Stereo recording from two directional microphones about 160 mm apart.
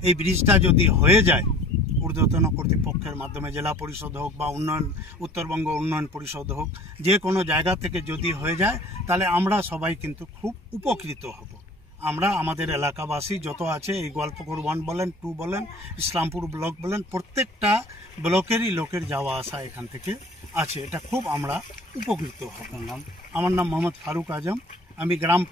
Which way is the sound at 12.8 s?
15° right (ahead or behind).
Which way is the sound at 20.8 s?
15° right (ahead or behind).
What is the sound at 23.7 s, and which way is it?
Speech, 10° right (ahead or behind).